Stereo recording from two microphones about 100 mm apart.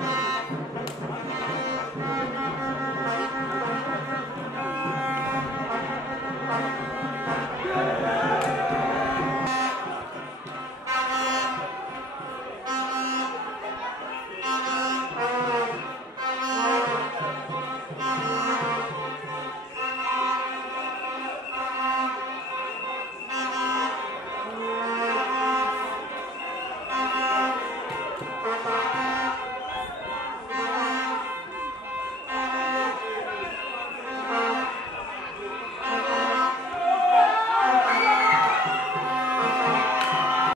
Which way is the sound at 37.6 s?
15° right (ahead or behind).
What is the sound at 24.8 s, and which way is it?
Music, 30° right (ahead or behind).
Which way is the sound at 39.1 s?
15° right (ahead or behind).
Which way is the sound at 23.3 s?
35° right (ahead or behind).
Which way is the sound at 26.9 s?
25° right (ahead or behind).